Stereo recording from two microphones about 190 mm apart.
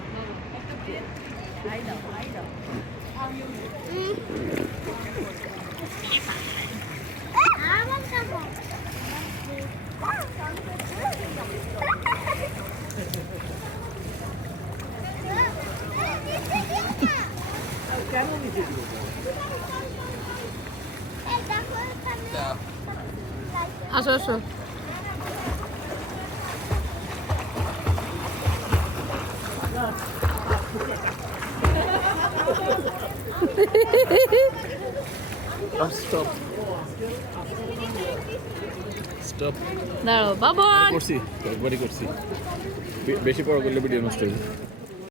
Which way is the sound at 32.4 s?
35° right (ahead or behind).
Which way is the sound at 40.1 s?
30° right (ahead or behind).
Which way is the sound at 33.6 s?
25° right (ahead or behind).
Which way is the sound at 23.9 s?
25° right (ahead or behind).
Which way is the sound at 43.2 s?
50° right (ahead or behind).